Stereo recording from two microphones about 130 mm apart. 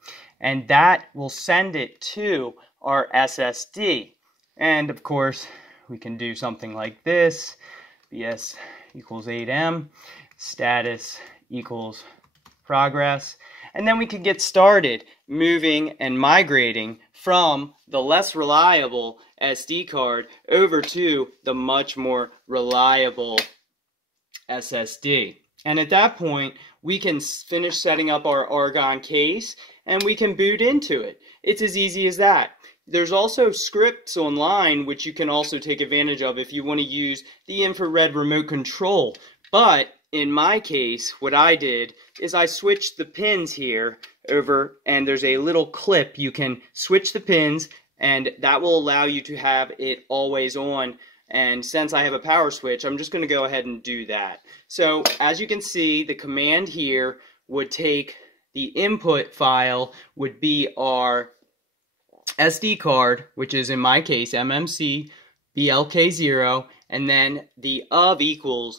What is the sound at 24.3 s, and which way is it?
Speech, 40° right (ahead or behind).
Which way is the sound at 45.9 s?
20° right (ahead or behind).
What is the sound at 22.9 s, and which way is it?
Speech, 35° right (ahead or behind).